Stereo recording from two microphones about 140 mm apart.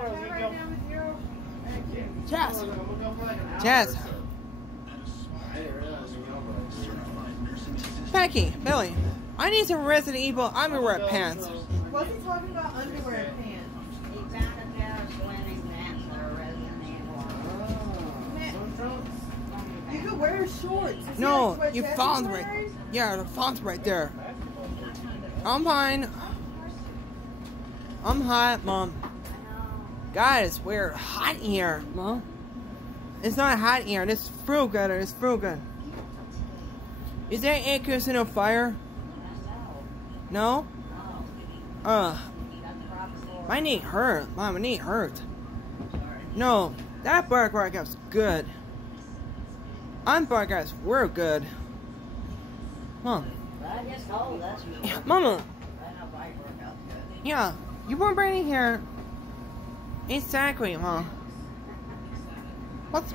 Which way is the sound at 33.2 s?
10° right (ahead or behind).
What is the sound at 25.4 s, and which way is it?
Speech, 15° right (ahead or behind).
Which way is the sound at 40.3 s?
10° right (ahead or behind).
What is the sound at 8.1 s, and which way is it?
Speech, 5° right (ahead or behind).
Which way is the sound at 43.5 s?
10° right (ahead or behind).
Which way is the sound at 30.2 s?
10° right (ahead or behind).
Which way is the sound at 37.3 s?
10° right (ahead or behind).